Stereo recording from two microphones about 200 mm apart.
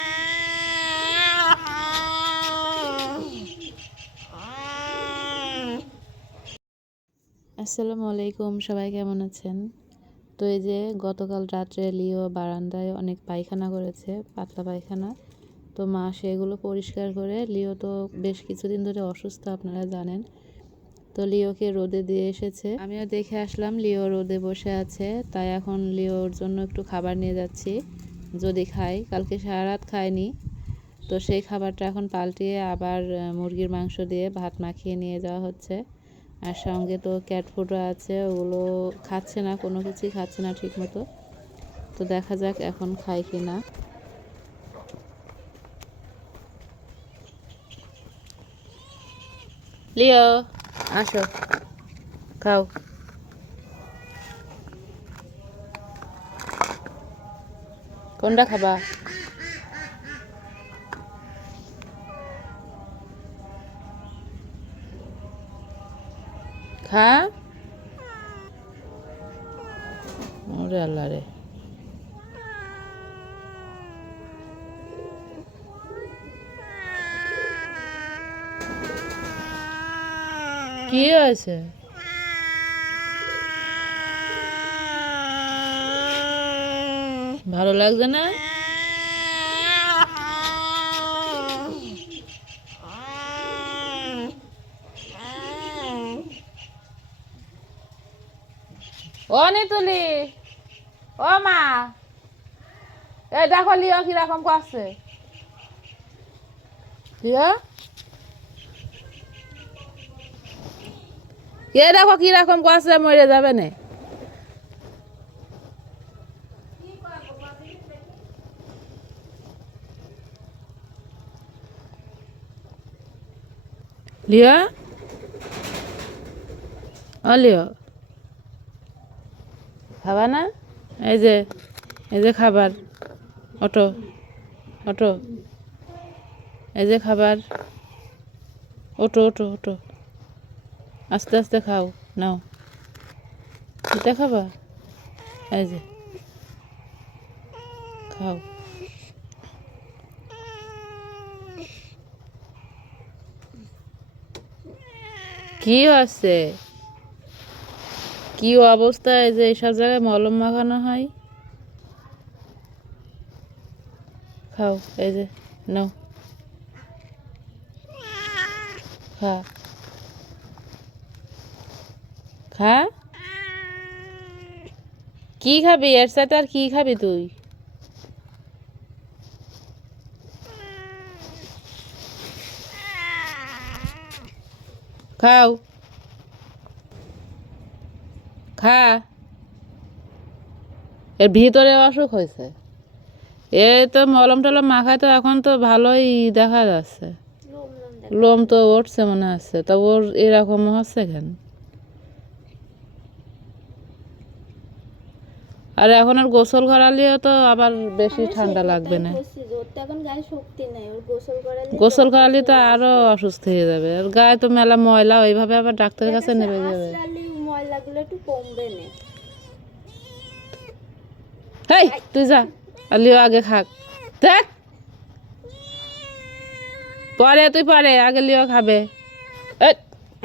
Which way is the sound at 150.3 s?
10° right (ahead or behind).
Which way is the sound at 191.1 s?
30° right (ahead or behind).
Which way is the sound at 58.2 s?
20° right (ahead or behind).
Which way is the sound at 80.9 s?
40° right (ahead or behind).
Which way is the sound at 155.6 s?
40° right (ahead or behind).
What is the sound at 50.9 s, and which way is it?
Speech, 15° right (ahead or behind).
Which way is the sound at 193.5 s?
30° right (ahead or behind).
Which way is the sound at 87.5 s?
35° right (ahead or behind).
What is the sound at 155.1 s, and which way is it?
Cat, 25° right (ahead or behind).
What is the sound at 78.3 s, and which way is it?
Music, 55° right (ahead or behind).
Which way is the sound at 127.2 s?
45° right (ahead or behind).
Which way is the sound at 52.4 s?
10° right (ahead or behind).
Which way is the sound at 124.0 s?
40° right (ahead or behind).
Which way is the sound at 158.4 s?
45° right (ahead or behind).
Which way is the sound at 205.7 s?
30° right (ahead or behind).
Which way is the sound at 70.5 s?
25° right (ahead or behind).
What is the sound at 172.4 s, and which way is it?
Speech, 30° right (ahead or behind).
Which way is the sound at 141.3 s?
35° right (ahead or behind).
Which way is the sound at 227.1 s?
40° right (ahead or behind).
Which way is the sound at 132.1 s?
40° right (ahead or behind).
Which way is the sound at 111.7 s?
45° right (ahead or behind).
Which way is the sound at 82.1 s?
15° right (ahead or behind).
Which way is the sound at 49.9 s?
30° right (ahead or behind).